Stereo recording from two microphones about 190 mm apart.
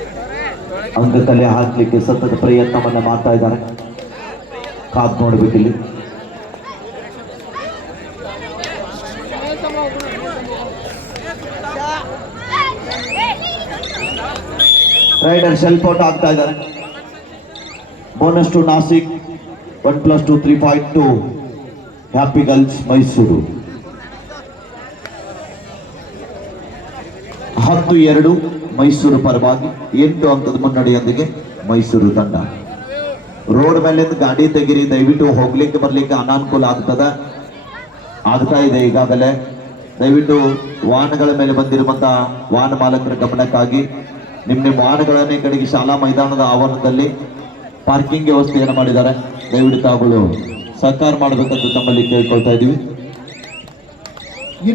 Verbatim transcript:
ಅಂಗಕಲೆ ಹಾಕಲಿಕ್ಕೆ ಸತತ ಪ್ರಯತ್ನವನ್ನ ಮಾಡ್ತಾ ಇದ್ದಾರೆ. ಕಾದ್ ನೋಡ್ಬೇಕಿಲ್ಲಿ. ರೈಡರ್ ಸೆಲ್ಫ್ ಔಟ್ ಆಗ್ತಾ ಇದ್ದಾರೆ. Bonus to Nashik, one plus two three point to happy girls Mysuru. ಹತ್ತು ಎರಡು ಮೈಸೂರು ಪರವಾಗಿ ಎಂಟು ಅಂಕದ ಮುನ್ನಡೆಯೊಂದಿಗೆ ಮೈಸೂರು ತಂಡ. ರೋಡ್ ಮೇಲಿಂದ ಗಾಡಿ ತೆಗಿರಿ, ದಯವಿಟ್ಟು ಹೋಗ್ಲಿಕ್ಕೆ ಬರ್ಲಿಕ್ಕೆ ಅನಾನುಕೂಲ ಆಗ್ತದ ಆಗ್ತಾ ಇದೆ ಈಗಾಗಲೇ. ದಯವಿಟ್ಟು ವಾಹನಗಳ ಮೇಲೆ ಬಂದಿರುವಂತಹ ವಾಹನ ಮಾಲಕರ ಗಮನಕ್ಕಾಗಿ ನಿಮ್ಮ ನಿಮ್ಮ ವಾಹನಗಳನ್ನೇ ಕಡೆಗೆ ಶಾಲಾ ಮೈದಾನದ ಆವರಣದಲ್ಲಿ ಪಾರ್ಕಿಂಗ್ ವ್ಯವಸ್ಥೆಯನ್ನು ಮಾಡಿದ್ದಾರೆ. ದಯವಿಟ್ಟು ತಾವುಗಳು ಸಹಕಾರ ಮಾಡಬೇಕಂತ ತಮ್ಮಲ್ಲಿ ಕೇಳ್ಕೊಳ್ತಾ ಇದೀವಿ.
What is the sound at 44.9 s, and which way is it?
A man's voice, 20° left (ahead or behind).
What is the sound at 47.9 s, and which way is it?
A man's voice, 20° left (ahead or behind).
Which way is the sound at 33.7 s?
20° left (ahead or behind).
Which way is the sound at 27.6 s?
30° left (ahead or behind).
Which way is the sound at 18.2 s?
45° left (ahead or behind).